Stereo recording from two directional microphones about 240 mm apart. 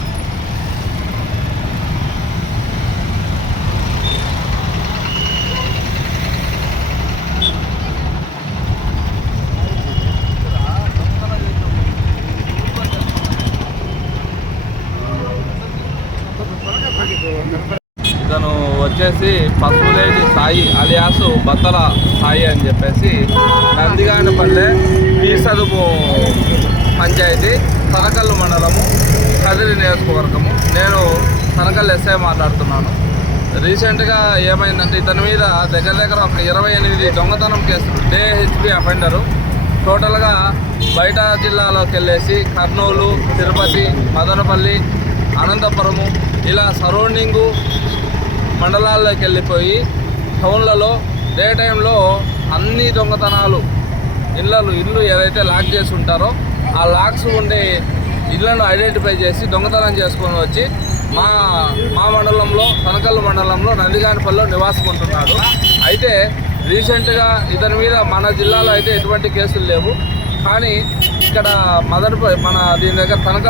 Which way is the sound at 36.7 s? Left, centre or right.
Centre.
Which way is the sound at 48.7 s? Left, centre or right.
Centre.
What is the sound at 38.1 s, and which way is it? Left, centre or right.
Speech, centre.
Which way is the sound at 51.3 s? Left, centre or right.
Centre.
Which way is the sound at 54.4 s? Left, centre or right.
Centre.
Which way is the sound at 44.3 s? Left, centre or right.
Centre.